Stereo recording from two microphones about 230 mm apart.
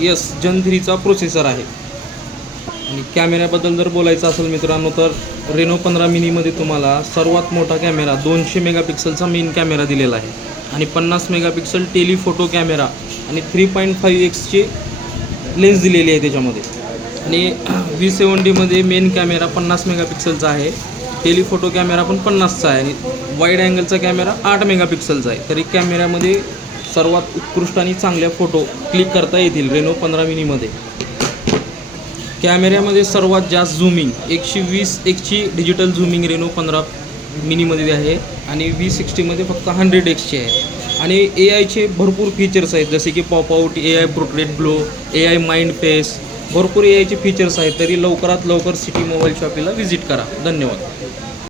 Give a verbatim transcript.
Yes जन थ्रीचा processor आहे. आणि कॅमेऱ्याबद्दल जर बोलायचं असेल मित्रांनो तर रेनो पंधरा मिनीमध्ये तुम्हाला सर्वात मोठा कॅमेरा दोनशे मेगापिक्सलचा मेन कॅमेरा दिलेला आहे आणि पन्नास मेगापिक्सल टेलिफोटो कॅमेरा आणि थ्री पॉईंट फाईव्ह एक्सची लेन्स दिलेली आहे त्याच्यामध्ये. आणि व्ही सेवन्टीमध्ये मेन कॅमेरा पन्नास मेगापिक्सलचा आहे, टेलिफोटो कॅमेरा पण पन्नासचा आहे आणि वाईड अँगलचा कॅमेरा आठ मेगापिक्सलचा आहे. तरी कॅमेऱ्यामध्ये सर्वात उत्कृष्ट आणि चांगल्या फोटो क्लिक करता येतील रेनो पंधरा मिनीमध्ये. कॅमेऱ्यामध्ये सर्वात जास्त झूमिंग एकशे वीस एक्सची डिजिटल झूमिंग रेनो पंधरा मिनीमध्ये आहे आणि व्ही सिक्स्टीमध्ये फक्त हंड्रेड एक्सची आहे. आणि ए आयचे भरपूर फीचर्स आहेत जसे की pop out, A I portrait blow, A I mind face, भरपूर ए आयचे फीचर्स आहेत. तरी लवकरात लवकर सिटी मोबाईल शॉपीला व्हिजिट करा. धन्यवाद.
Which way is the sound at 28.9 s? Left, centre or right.
Centre.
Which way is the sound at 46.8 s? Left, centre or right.
Centre.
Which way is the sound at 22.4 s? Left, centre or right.
Centre.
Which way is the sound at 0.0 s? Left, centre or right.
Centre.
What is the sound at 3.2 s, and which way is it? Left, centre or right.
A man's voice, right.